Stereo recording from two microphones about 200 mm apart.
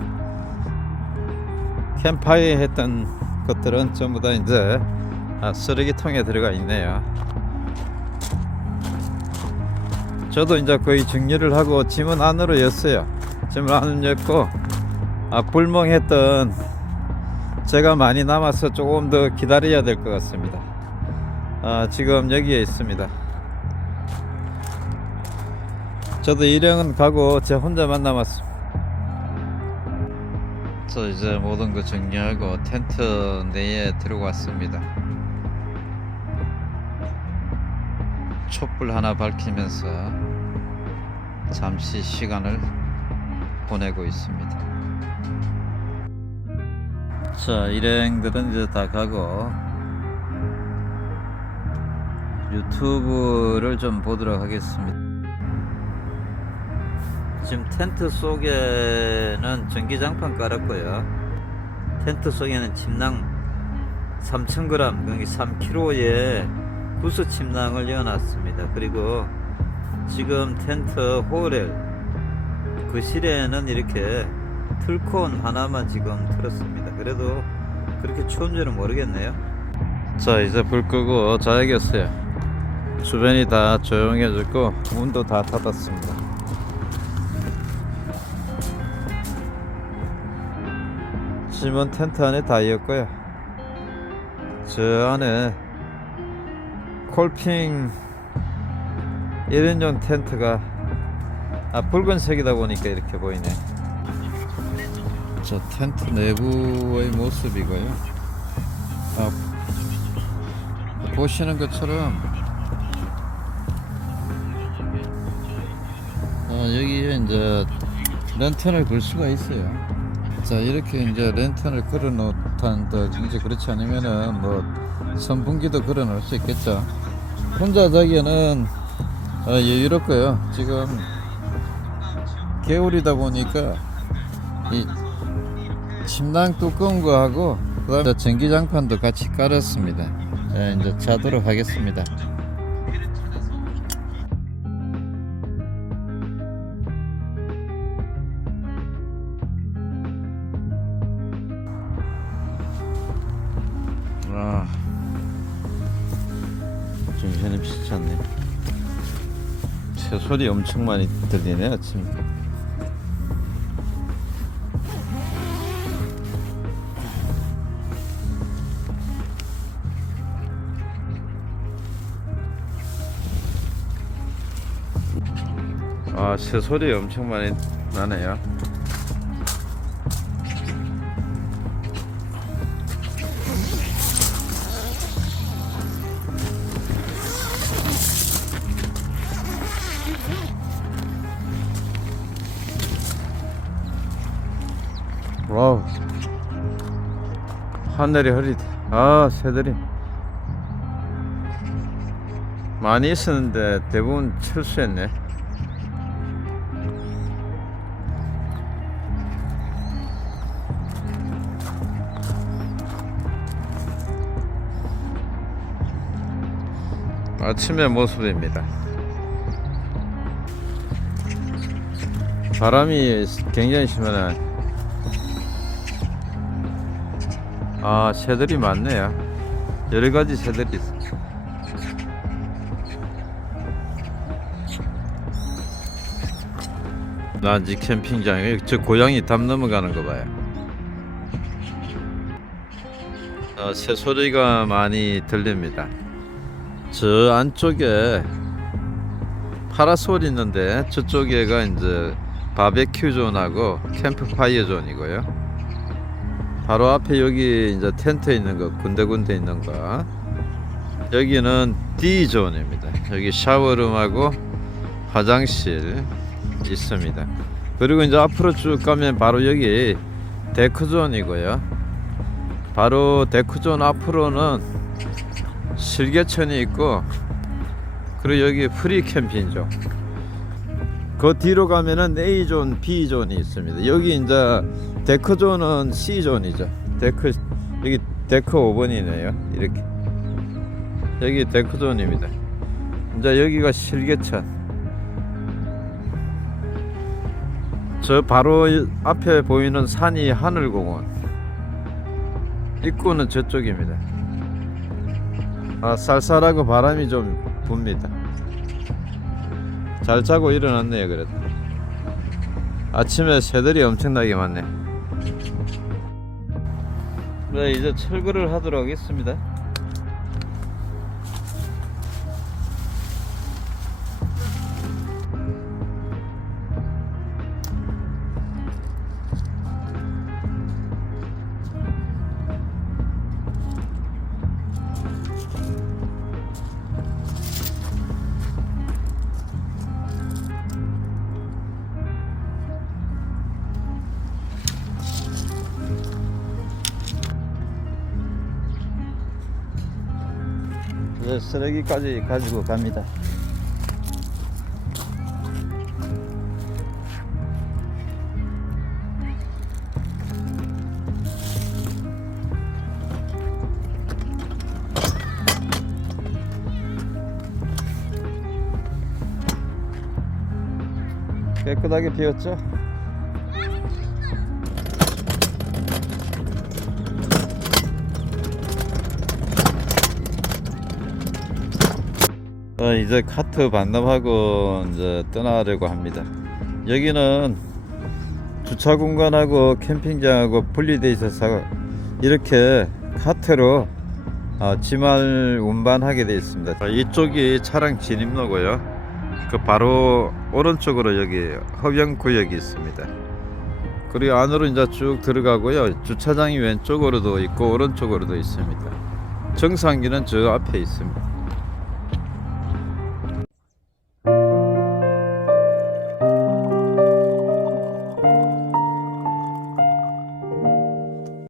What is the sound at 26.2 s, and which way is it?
Speech, 30° left (ahead or behind).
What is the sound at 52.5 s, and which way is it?
Speech, 15° left (ahead or behind).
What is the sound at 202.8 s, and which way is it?
Speech, centre (ahead or behind).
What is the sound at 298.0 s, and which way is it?
Speech, 10° left (ahead or behind).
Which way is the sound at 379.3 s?
15° right (ahead or behind).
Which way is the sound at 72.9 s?
10° left (ahead or behind).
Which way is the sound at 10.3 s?
5° left (ahead or behind).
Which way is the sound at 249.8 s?
Centre (ahead or behind).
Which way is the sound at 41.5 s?
Centre (ahead or behind).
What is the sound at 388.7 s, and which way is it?
Speech, 15° left (ahead or behind).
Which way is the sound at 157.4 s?
5° left (ahead or behind).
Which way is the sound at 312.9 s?
20° left (ahead or behind).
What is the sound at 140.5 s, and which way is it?
Speech, 45° right (ahead or behind).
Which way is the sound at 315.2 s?
30° left (ahead or behind).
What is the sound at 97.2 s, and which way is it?
Speech, 10° left (ahead or behind).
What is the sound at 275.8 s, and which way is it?
Speech, 5° left (ahead or behind).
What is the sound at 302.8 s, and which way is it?
Speech, 10° left (ahead or behind).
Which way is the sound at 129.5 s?
30° right (ahead or behind).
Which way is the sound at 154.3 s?
Centre (ahead or behind).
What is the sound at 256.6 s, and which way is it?
Speech, centre (ahead or behind).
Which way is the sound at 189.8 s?
Centre (ahead or behind).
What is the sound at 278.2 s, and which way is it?
Speech, centre (ahead or behind).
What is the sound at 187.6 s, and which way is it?
Music, 25° right (ahead or behind).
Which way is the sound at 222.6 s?
10° left (ahead or behind).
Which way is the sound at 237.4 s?
Centre (ahead or behind).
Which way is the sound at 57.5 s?
10° left (ahead or behind).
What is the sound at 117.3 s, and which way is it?
Speech, 35° right (ahead or behind).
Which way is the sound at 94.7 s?
10° left (ahead or behind).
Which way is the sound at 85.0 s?
10° left (ahead or behind).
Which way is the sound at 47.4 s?
10° left (ahead or behind).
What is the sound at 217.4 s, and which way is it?
Speech, 10° left (ahead or behind).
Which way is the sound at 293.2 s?
10° left (ahead or behind).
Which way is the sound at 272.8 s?
5° left (ahead or behind).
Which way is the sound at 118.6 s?
60° right (ahead or behind).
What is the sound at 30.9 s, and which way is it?
Speech, 5° left (ahead or behind).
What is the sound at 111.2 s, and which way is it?
Speech, 35° right (ahead or behind).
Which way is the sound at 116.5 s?
45° right (ahead or behind).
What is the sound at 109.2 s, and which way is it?
Speech, 40° right (ahead or behind).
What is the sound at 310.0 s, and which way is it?
Speech, 25° left (ahead or behind).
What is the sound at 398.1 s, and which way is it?
Speech, 5° left (ahead or behind).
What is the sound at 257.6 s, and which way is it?
Speech, centre (ahead or behind).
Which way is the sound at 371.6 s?
15° right (ahead or behind).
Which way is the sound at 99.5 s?
10° left (ahead or behind).